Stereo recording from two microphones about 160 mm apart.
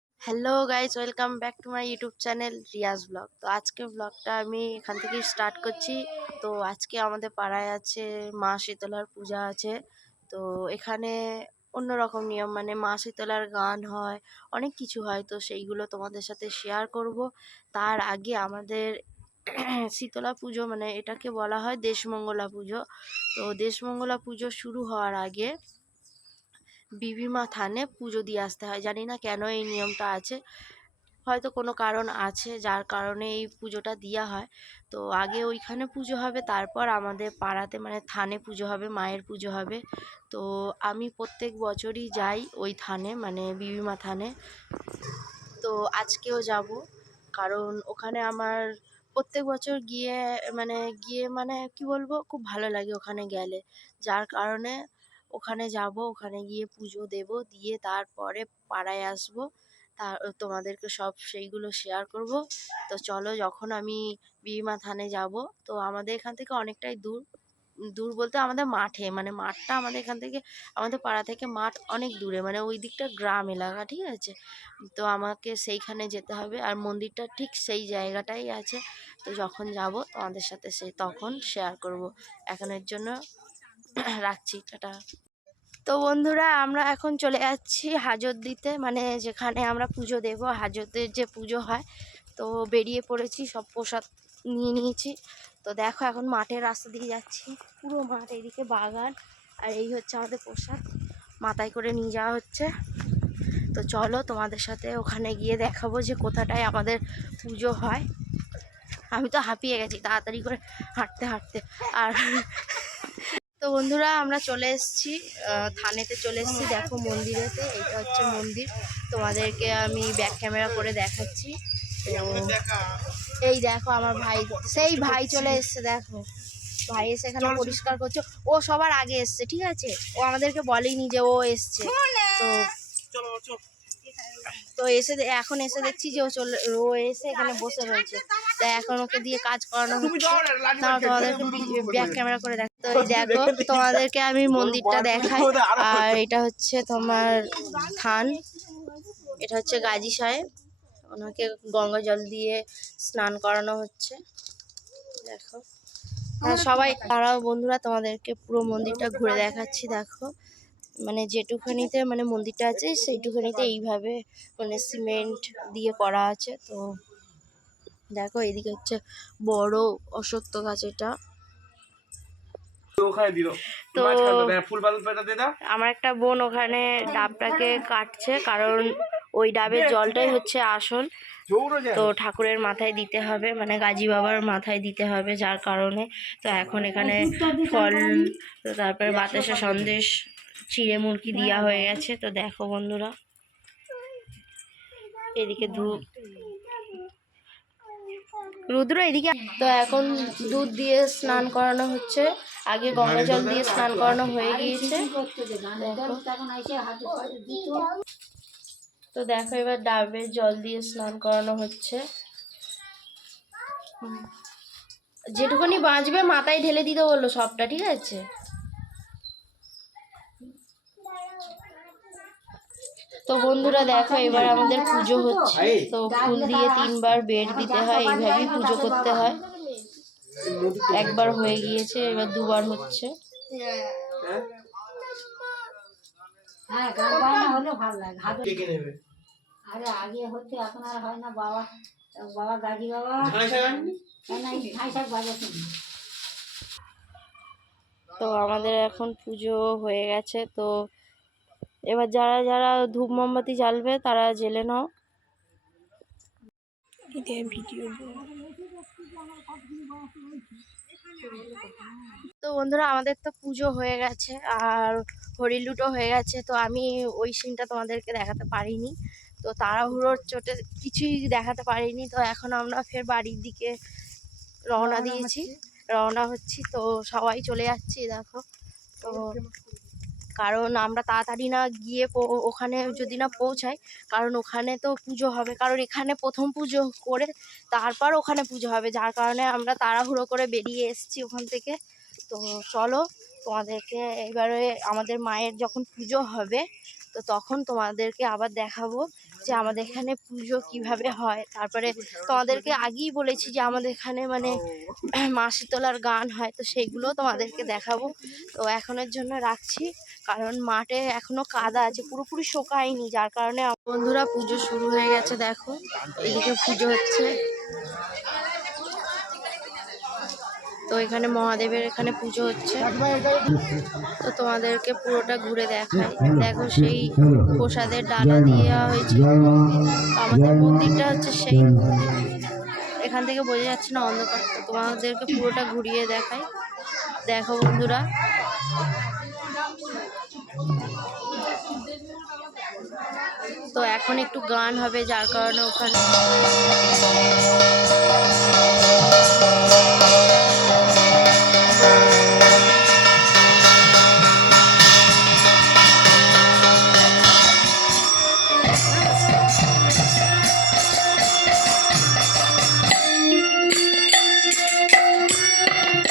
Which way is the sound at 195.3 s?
15° left (ahead or behind).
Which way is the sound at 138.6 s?
5° left (ahead or behind).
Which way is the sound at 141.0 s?
5° left (ahead or behind).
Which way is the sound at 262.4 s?
15° left (ahead or behind).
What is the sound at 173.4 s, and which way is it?
Speech, 5° left (ahead or behind).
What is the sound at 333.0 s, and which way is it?
Speech, 5° left (ahead or behind).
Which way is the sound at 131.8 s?
35° left (ahead or behind).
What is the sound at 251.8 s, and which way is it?
Speech, 10° left (ahead or behind).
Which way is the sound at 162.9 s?
20° left (ahead or behind).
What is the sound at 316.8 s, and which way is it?
Speech, 10° left (ahead or behind).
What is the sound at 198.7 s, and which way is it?
Speech, 20° left (ahead or behind).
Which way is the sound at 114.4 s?
Centre (ahead or behind).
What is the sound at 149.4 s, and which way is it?
Speech, centre (ahead or behind).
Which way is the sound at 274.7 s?
5° left (ahead or behind).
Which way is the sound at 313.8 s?
15° left (ahead or behind).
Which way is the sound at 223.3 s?
15° left (ahead or behind).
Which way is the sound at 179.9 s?
30° left (ahead or behind).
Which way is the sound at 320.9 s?
10° left (ahead or behind).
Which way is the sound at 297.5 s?
5° left (ahead or behind).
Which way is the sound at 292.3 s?
10° right (ahead or behind).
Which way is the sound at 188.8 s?
10° left (ahead or behind).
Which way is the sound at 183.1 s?
20° left (ahead or behind).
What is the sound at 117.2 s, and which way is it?
Speech, 25° right (ahead or behind).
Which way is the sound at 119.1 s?
10° right (ahead or behind).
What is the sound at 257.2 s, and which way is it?
Speech, 10° left (ahead or behind).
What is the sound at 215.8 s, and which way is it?
A woman's voice, 15° left (ahead or behind).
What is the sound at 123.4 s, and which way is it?
Speech, 20° right (ahead or behind).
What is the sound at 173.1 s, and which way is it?
Speech, 15° right (ahead or behind).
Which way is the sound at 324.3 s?
15° left (ahead or behind).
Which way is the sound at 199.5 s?
5° left (ahead or behind).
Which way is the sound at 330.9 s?
5° left (ahead or behind).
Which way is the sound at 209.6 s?
10° left (ahead or behind).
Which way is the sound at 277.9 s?
20° right (ahead or behind).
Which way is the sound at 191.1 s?
10° left (ahead or behind).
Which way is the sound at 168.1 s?
15° left (ahead or behind).